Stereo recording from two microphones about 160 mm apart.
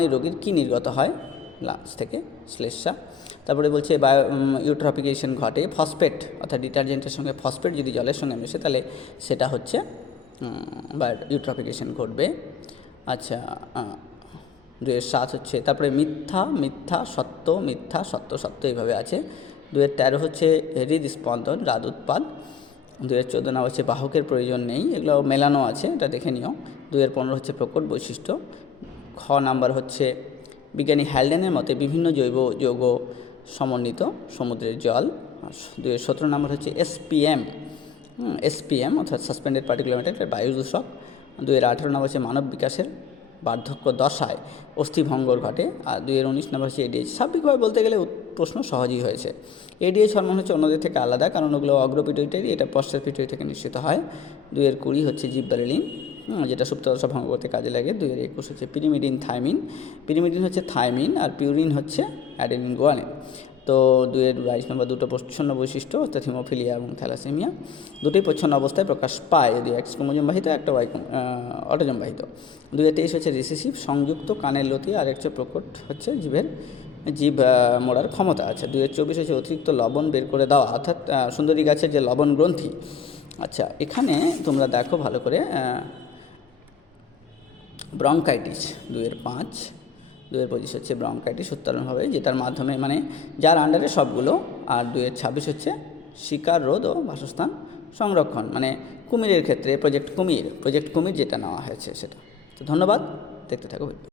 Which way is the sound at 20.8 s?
35° left (ahead or behind).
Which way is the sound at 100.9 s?
30° left (ahead or behind).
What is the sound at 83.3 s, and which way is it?
Speech, 45° left (ahead or behind).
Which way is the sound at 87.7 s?
35° left (ahead or behind).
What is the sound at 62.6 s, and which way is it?
Speech, 40° left (ahead or behind).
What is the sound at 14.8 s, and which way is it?
A man's voice, 35° left (ahead or behind).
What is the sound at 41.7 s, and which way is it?
A man's voice, 40° left (ahead or behind).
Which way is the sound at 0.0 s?
35° left (ahead or behind).